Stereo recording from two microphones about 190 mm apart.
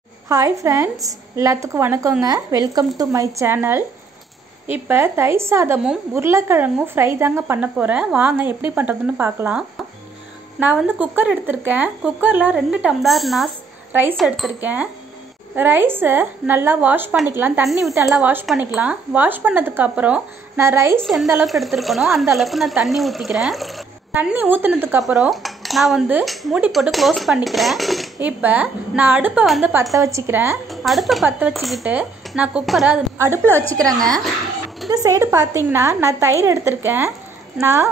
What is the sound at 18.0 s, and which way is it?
Cutlery, 5° right (ahead or behind).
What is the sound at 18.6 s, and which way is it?
Speech, 5° right (ahead or behind).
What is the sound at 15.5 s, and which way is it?
Speech, 10° right (ahead or behind).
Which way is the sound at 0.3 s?
15° right (ahead or behind).